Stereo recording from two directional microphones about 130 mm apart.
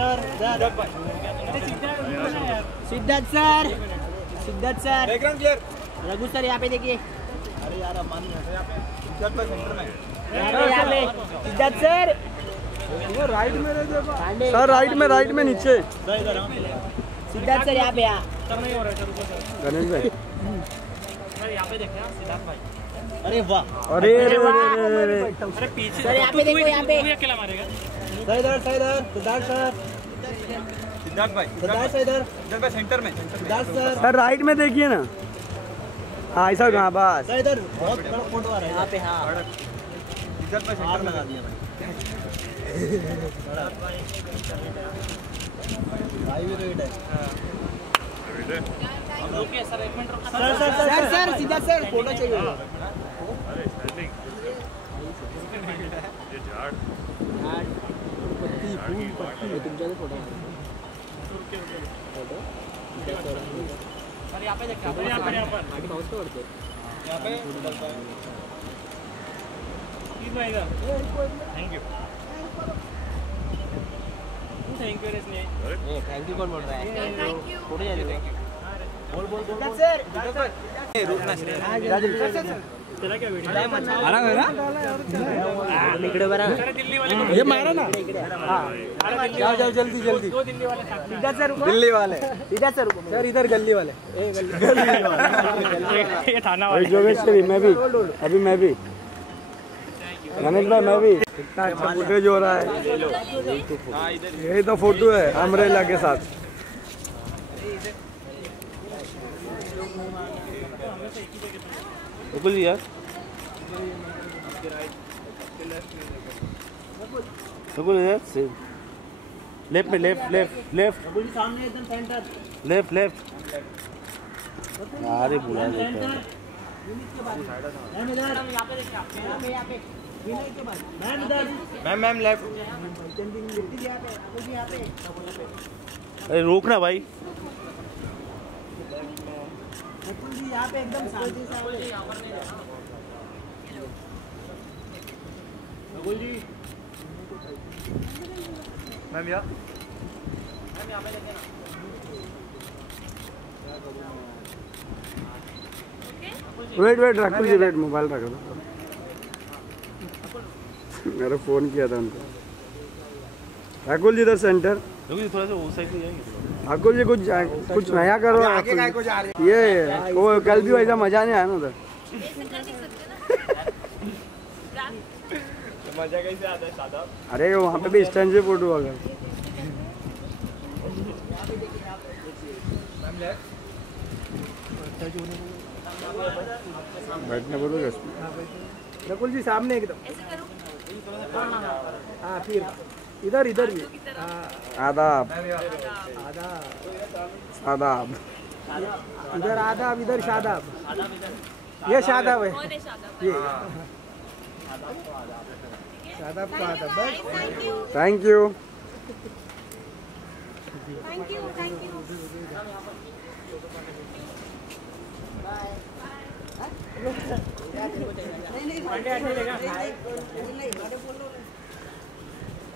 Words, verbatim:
Dad, Pak. Siddharth sir. Siddharth sir. Background clear. Raghu sir यहाँ पे देखिए। अरे यार अब मान नहीं यहाँ पे सिद्धार्थ भाई सेंटर में। यहाँ पे सिद्धार्थ सर। वो राइट में रह देखो। सर राइट में राइट में नीचे। सिद्धार्थ सर यहाँ पे यहाँ। सर नहीं हो रहा है सर ऊपर सर। गणेश भाई। सर यहाँ पे देखिए सिद्धार्थ भाई। अरे वाह। अरे अरे अरे पीछे। सर यहाँ पे देखो यहाँ पे। तू अकेला मारेगा। सर इधर सर इधर सिद्धार्थ सर। सिद्धार्थ भाई। सिद्धार्थ सर इधर। सिद्धार्थ भाई सेंटर में। सिद्धार्थ सर। सर राइट में देखिए ना। हाँ ऐसा कहाँ बस इधर बहुत बड़ा फोटो आ रहा है यहाँ पे। हाँ इधर पे सेंटर लगा दिया भाई। भाई भी रेड है। हम लोग के सर एक मिनट रुको। सर सर सर सर सीधा सर फोटो चाहिए। अरे स्टैंडिंग ये झाड़ झाड़ पत्ती फूल पत्ती तुमचे फोटो फोटो सर यहाँ पे देखिए यहाँ पर यहाँ पर आगे माउस को करते यहाँ पे तीन भाई इधर थैंक यू थैंक यू रेसने ये थैंक यू कौन बोल रहा है थैंक यू फोटो जा थैंक यू बोल बोल बोल सर सर रुकना सर सर चला क्या वीडियो मारा है ना निकड़े बरा सर दिल्ली वाले ये मारा ना हां जाओ जाओ जल्दी जल्दी दो दिल्ली वाले साथ सीधा सर रुको दिल्ली वाले सीधा सर रुको सर इधर गली वाले ए गली वाले ये थाना वाले जोगेश्वरी मैं भी अभी मैं भी गणेश भाई मैं भी कितना अच्छा फुटेज हो रहा है। हां इधर ये तो फोटो है अमरेला के साथ। बिल्कुल यार बिल्कुल यार सेम लेफ्ट में लेफ्ट लेफ्ट लेफ्ट बिल्कुल सामने एकदम सेंटर लेफ्ट लेफ्ट यार ये बुला देता है यूनिट के बाद मैम इधर हम यहां पे देखिए आप यहां पे यहां पे विनय के बाद मैम इधर मैम मैम लेफ्ट चेंजिंग लिखती यहां पे आप भी यहां पे। अरे रोकना भाई जी यहाँ पे एकदम शांति से आओ यहाँ पर नहीं रहना रघुल जी मैम यहाँ मैम यहाँ पे देखे ना वेट वेट रघुल जी वेट मोबाइल रख दो मेरा फोन किया था उनको। रघुल जी इधर सेंटर रघुल जी थोड़ा सा उस साइड में जाएंगे। रघुल जी कुछ कुछ नया करो आगे काय को जा रही ये वो कल भी वैसा मजा नहीं आया ना उधर। मजा कैसे आता है सादा। अरे वहाँ पे भी स्टैंड से फोटो होगा। बैठने बोलो रघुल जी सामने एकदम हाँ फिर इधर इधर भी आदाब आदाब आदाब इधर आदाब इधर शादाब ये शादाब है ये शादाब को आदाब बस thank you thank you thank you नहीं नहीं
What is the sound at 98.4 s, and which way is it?
Speech, 20° left (ahead or behind).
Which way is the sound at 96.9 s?
20° left (ahead or behind).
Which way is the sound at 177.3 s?
10° left (ahead or behind).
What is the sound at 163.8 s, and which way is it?
A man's voice, 10° left (ahead or behind).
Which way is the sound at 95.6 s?
30° right (ahead or behind).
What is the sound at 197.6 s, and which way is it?
Speech, 5° left (ahead or behind).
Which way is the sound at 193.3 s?
15° right (ahead or behind).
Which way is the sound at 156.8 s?
Centre (ahead or behind).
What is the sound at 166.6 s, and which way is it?
A man's voice, 10° left (ahead or behind).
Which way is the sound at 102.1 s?
5° left (ahead or behind).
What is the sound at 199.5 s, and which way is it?
Speech, 20° right (ahead or behind).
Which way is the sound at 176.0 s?
30° right (ahead or behind).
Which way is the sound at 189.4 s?
20° right (ahead or behind).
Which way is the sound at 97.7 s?
40° left (ahead or behind).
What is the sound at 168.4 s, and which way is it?
Speech, 25° right (ahead or behind).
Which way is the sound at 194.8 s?
5° left (ahead or behind).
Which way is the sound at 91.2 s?
15° left (ahead or behind).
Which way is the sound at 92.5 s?
35° left (ahead or behind).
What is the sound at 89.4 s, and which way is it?
Speech, 30° left (ahead or behind).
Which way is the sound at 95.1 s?
15° left (ahead or behind).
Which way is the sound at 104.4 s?
10° left (ahead or behind).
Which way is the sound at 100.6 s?
20° left (ahead or behind).